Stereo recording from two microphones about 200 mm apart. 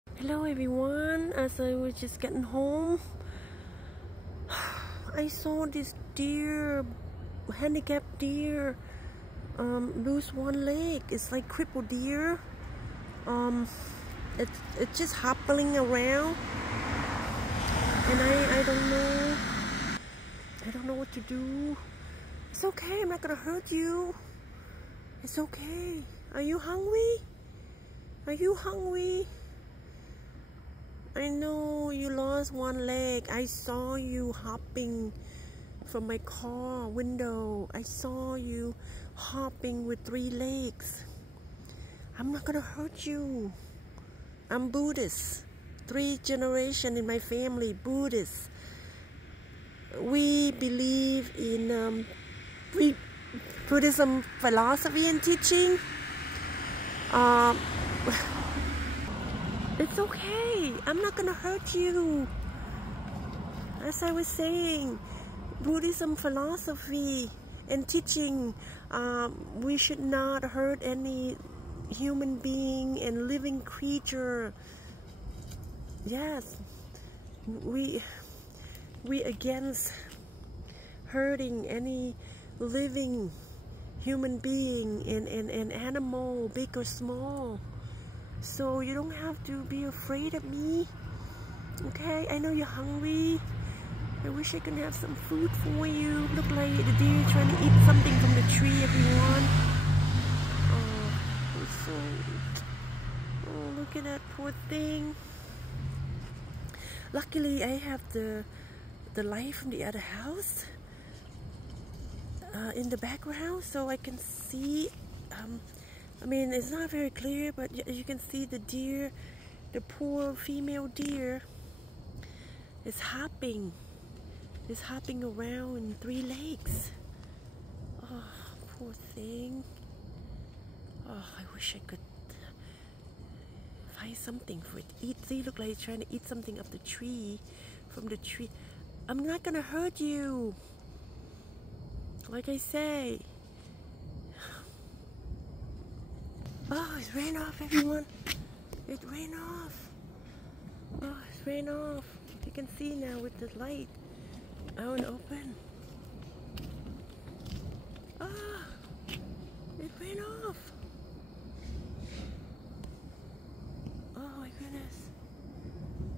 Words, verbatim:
Hello everyone, as I was just getting home, I saw this deer, handicapped deer, um, lose one leg. It's like crippled deer. Um, it's, it's just hopping around, and I, I don't know, I don't know what to do. It's okay, I'm not gonna hurt you. It's okay. Are you hungry? Are you hungry? I know you lost one leg. I saw you hopping from my car window. I saw you hopping with three legs. I'm not gonna hurt you. I'm Buddhist. Three generations in my family, Buddhist. We believe in um, we, Buddhism philosophy and teaching. Um, It's okay. I'm not gonna hurt you. As I was saying, Buddhism philosophy and teaching, um, we should not hurt any human being and living creature. Yes, we we against hurting any living human being and, and, and animal, big or small. So you don't have to be afraid of me, okay? I know you're hungry. I wish I could have some food for you. Look like the deer trying to eat something from the tree, everyone. Oh, it's so... Oh, look at that poor thing. Luckily, I have the, the light from the other house uh, in the background, so I can see... Um, I mean, it's not very clear, but you can see the deer, the poor female deer is hopping, is hopping around in three legs. Oh, poor thing. Oh, I wish I could find something for it to eat. See, look like it's trying to eat something off the tree, from the tree. I'm not gonna hurt you. Like I say. Oh, it ran off, everyone. It ran off. Oh, it ran off. You can see now with the light out and open. Oh, it ran off. Oh my goodness.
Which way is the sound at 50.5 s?
85° right.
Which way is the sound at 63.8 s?
10° right (ahead or behind).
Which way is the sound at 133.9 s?
5° right (ahead or behind).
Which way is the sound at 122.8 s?
5° right (ahead or behind).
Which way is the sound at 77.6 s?
10° right (ahead or behind).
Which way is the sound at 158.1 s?
5° left (ahead or behind).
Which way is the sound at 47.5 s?
15° right (ahead or behind).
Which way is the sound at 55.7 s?
55° left (ahead or behind).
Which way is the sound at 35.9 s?
10° right (ahead or behind).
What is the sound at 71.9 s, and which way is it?
Speech, 10° right (ahead or behind).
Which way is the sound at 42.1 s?
10° right (ahead or behind).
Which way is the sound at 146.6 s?
5° right (ahead or behind).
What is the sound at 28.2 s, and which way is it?
A woman's voice, 10° right (ahead or behind).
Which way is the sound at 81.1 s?
5° right (ahead or behind).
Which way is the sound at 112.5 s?
10° right (ahead or behind).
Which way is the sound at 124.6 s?
5° right (ahead or behind).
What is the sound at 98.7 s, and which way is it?
Speech, 60° right (ahead or behind).